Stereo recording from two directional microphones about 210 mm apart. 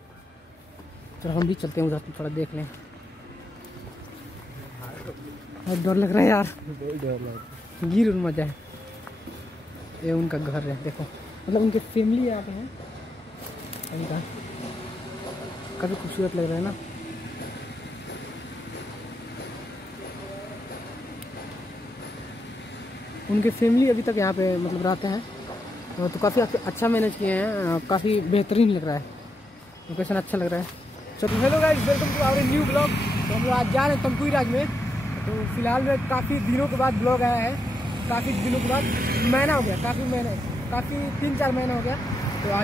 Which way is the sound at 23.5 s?
15° left (ahead or behind).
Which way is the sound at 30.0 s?
10° left (ahead or behind).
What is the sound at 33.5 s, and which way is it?
Speech, centre (ahead or behind).